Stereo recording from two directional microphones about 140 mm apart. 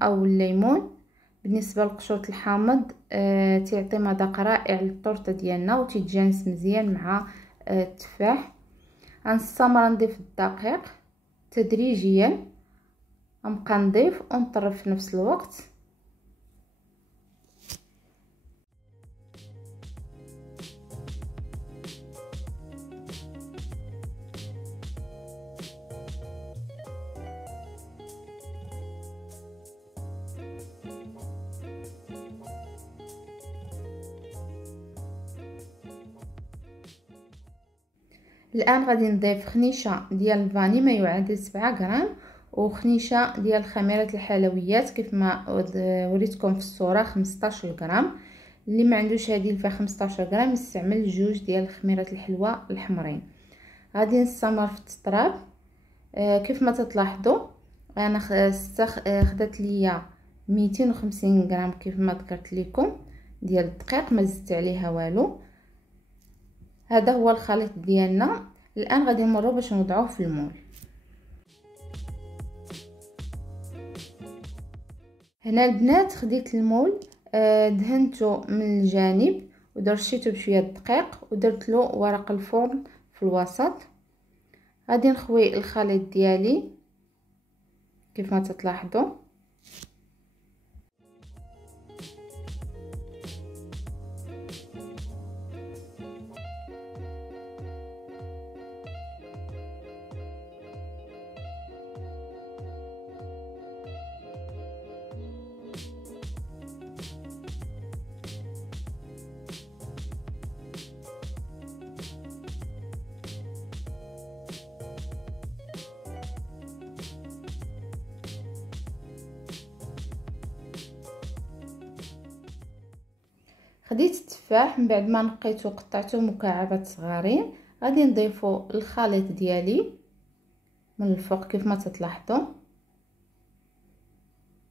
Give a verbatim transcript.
او الليمون. بالنسبه للقشور الحامض آه تعطي مذاق رائع للطورطه ديالنا وتتجانس مزيان مع آه التفاح. غنستمر نضيف الدقيق تدريجيا، غنبقى نضيف ونطرب في نفس الوقت. الان غادي نضيف خنيشه ديال الفاني ما يعادل سبعة غرام وخنيشه ديال الخميره الحلويات كيف ما وريتكم في الصوره خمسطاش غرام. اللي ما عندوش هذه اللي فيها خمسطاش غرام يستعمل جوج ديال الخميره الحلوه الحمرين. غادي نستمر في التطراب. آه كيف ما تلاحظوا انا خدات ليا مئتين وخمسين غرام كيف ما ذكرت لكم ديال الدقيق، ما زدت عليها والو. هذا هو الخليط ديالنا. الان غادي نمروا باش نوضعوه في المول. هنا البنات خديت المول دهنته من الجانب ودرشيته بشويه الدقيق ودرت له ورق الفرن في الوسط. غادي نخوي الخليط ديالي كيف ما تلاحظوا. خديت التفاح من بعد ما نقيته وقطعته مكعبات صغارين. غادي نضيفو الخليط ديالي من الفوق كيف ما تلاحظوا.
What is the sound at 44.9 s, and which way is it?
Speech, 25° right (ahead or behind).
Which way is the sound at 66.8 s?
25° right (ahead or behind).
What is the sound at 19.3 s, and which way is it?
Music, centre (ahead or behind).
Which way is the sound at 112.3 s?
Centre (ahead or behind).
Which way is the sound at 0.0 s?
25° right (ahead or behind).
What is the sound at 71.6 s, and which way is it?
Music, centre (ahead or behind).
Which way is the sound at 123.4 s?
25° right (ahead or behind).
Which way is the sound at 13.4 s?
25° right (ahead or behind).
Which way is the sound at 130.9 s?
25° right (ahead or behind).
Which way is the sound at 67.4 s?
25° right (ahead or behind).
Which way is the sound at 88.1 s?
20° right (ahead or behind).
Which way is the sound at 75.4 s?
25° right (ahead or behind).